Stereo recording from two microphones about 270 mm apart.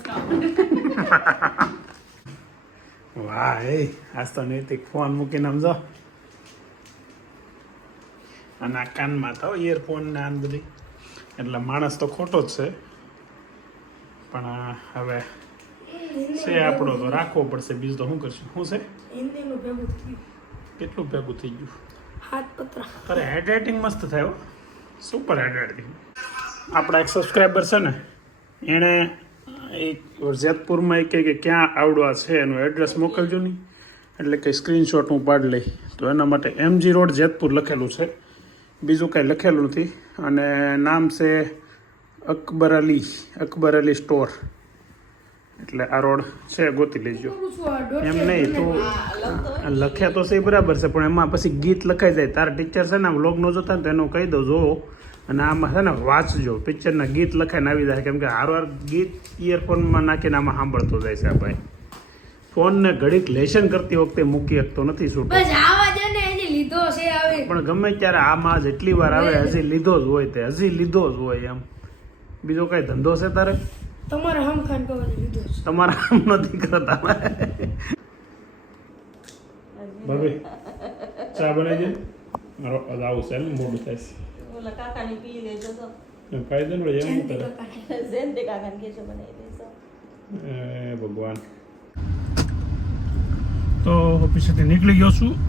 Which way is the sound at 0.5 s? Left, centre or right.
Centre.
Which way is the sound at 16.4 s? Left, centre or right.
Centre.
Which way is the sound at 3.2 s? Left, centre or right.
Centre.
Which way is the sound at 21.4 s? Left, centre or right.
Centre.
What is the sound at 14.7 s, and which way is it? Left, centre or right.
Speech, centre.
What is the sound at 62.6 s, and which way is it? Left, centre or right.
A man's voice, centre.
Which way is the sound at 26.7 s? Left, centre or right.
Centre.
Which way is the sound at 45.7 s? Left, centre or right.
Centre.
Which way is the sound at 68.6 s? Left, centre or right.
Centre.